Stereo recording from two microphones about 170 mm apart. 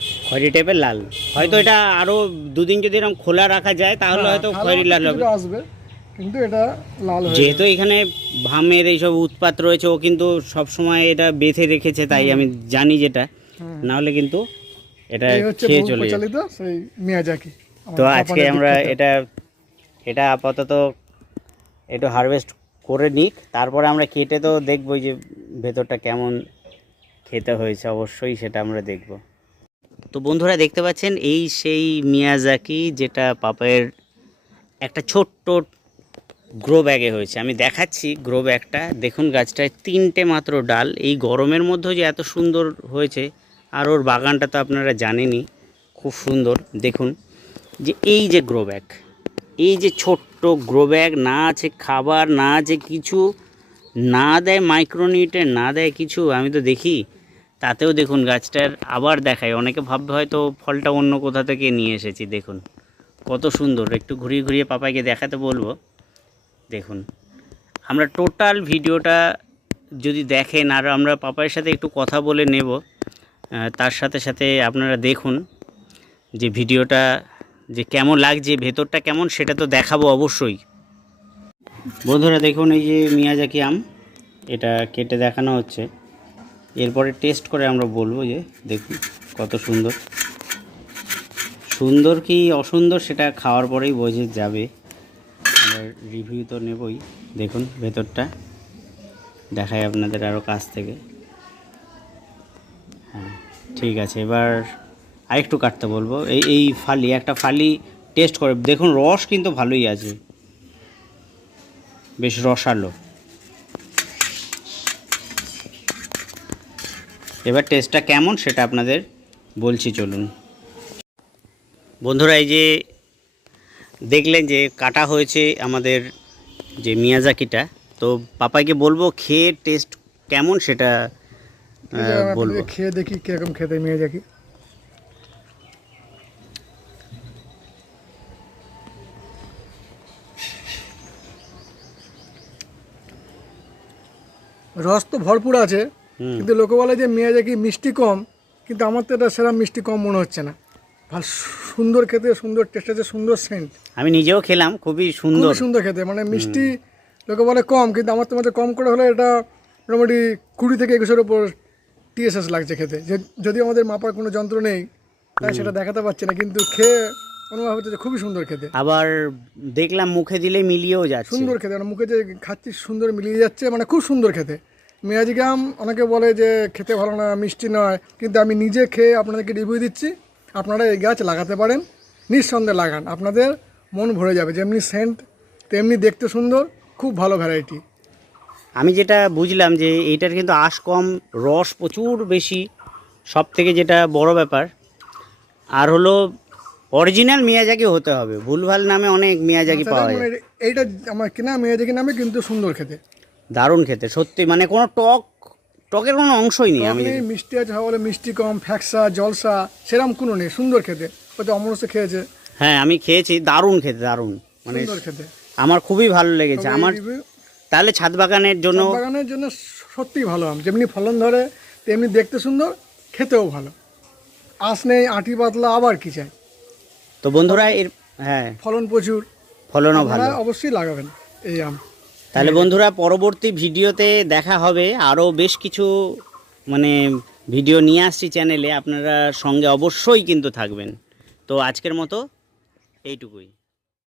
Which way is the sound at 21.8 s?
15° left (ahead or behind).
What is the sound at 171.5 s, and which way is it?
Speech, 5° right (ahead or behind).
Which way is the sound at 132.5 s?
5° right (ahead or behind).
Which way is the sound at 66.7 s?
Centre (ahead or behind).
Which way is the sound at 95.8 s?
15° left (ahead or behind).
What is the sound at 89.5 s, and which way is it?
Speech, 10° left (ahead or behind).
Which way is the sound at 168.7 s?
15° right (ahead or behind).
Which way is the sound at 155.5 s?
5° right (ahead or behind).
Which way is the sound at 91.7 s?
5° left (ahead or behind).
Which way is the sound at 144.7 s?
10° right (ahead or behind).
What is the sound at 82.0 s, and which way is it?
Speech, 5° left (ahead or behind).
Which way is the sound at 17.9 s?
10° right (ahead or behind).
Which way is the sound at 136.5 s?
Centre (ahead or behind).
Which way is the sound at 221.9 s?
Centre (ahead or behind).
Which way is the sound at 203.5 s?
20° right (ahead or behind).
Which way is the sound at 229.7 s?
20° right (ahead or behind).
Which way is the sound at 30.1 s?
Centre (ahead or behind).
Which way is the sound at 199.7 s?
20° right (ahead or behind).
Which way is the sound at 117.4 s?
5° left (ahead or behind).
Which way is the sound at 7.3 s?
40° right (ahead or behind).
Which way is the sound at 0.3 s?
25° right (ahead or behind).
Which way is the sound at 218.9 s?
5° right (ahead or behind).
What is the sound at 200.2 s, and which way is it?
Speech, 5° right (ahead or behind).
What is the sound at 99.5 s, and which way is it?
Speech, 5° left (ahead or behind).